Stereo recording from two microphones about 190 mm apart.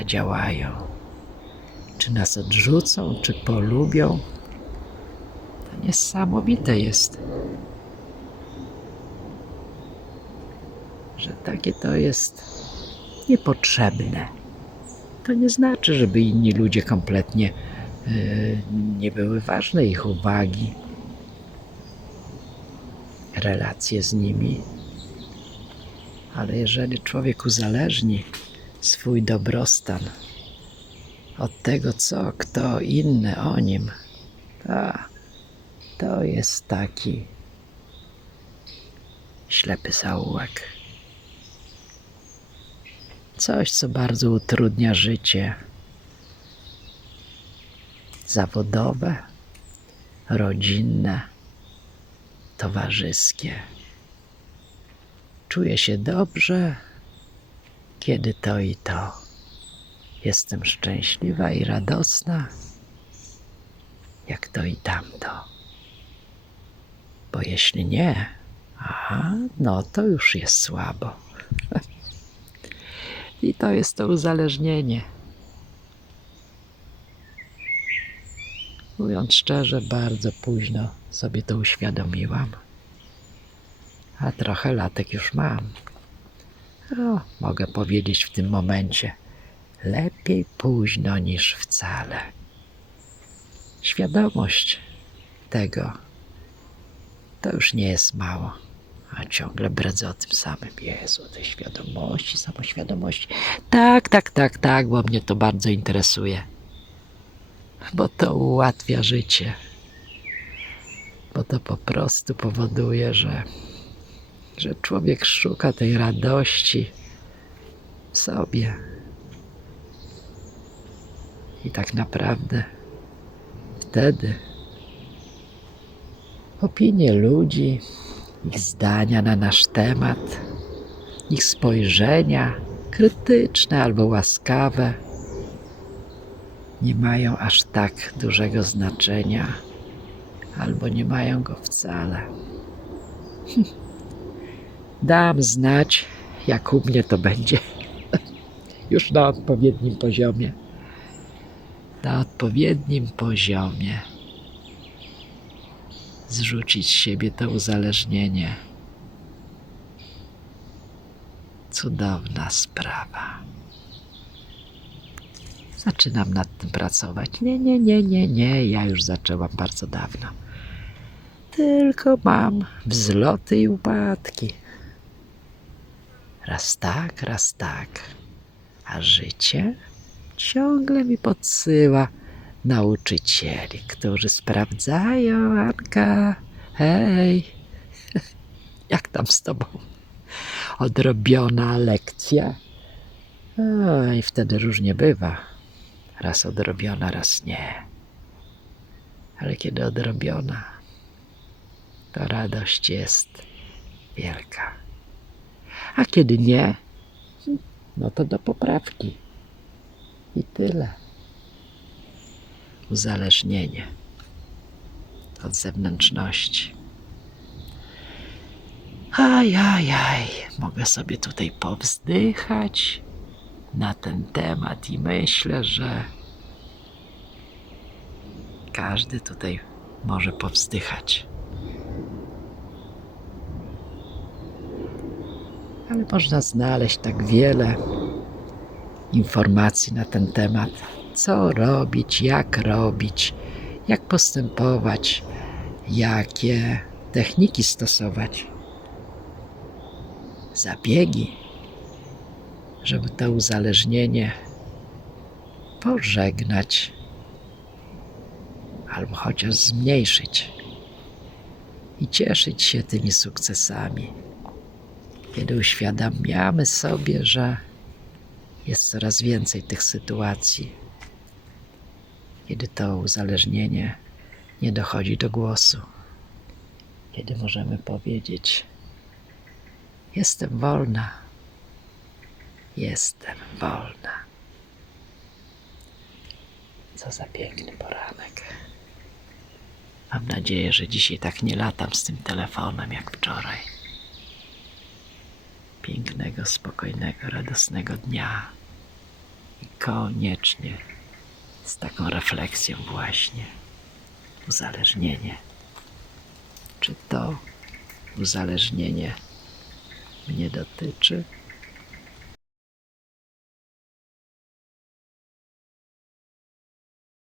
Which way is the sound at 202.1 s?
10° right (ahead or behind).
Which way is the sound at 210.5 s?
20° right (ahead or behind).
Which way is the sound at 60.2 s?
5° right (ahead or behind).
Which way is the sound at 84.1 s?
5° right (ahead or behind).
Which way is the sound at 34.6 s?
15° right (ahead or behind).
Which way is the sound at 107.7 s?
5° right (ahead or behind).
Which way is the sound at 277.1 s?
30° right (ahead or behind).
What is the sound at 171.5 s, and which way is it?
Speech, centre (ahead or behind).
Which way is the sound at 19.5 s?
10° right (ahead or behind).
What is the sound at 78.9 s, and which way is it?
Speech, 5° right (ahead or behind).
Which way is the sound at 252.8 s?
Centre (ahead or behind).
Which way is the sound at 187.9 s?
Centre (ahead or behind).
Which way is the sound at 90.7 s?
5° right (ahead or behind).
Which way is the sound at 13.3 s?
15° right (ahead or behind).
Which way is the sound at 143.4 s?
5° right (ahead or behind).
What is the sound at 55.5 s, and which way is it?
Speech, centre (ahead or behind).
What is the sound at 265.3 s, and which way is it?
Speech, 5° left (ahead or behind).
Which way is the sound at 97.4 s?
5° right (ahead or behind).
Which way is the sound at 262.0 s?
Centre (ahead or behind).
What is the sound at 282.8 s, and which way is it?
Speech, centre (ahead or behind).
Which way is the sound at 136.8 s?
15° right (ahead or behind).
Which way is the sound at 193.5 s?
20° right (ahead or behind).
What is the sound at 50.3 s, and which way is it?
Speech, 5° right (ahead or behind).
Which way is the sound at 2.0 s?
15° left (ahead or behind).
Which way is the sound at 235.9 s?
20° right (ahead or behind).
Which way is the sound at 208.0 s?
25° right (ahead or behind).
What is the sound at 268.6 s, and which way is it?
Speech, 10° right (ahead or behind).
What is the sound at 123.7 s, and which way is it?
Speech, 10° right (ahead or behind).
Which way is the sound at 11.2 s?
10° right (ahead or behind).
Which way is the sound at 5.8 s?
Centre (ahead or behind).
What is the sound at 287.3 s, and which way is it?
Speech, 25° right (ahead or behind).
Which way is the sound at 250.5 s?
5° right (ahead or behind).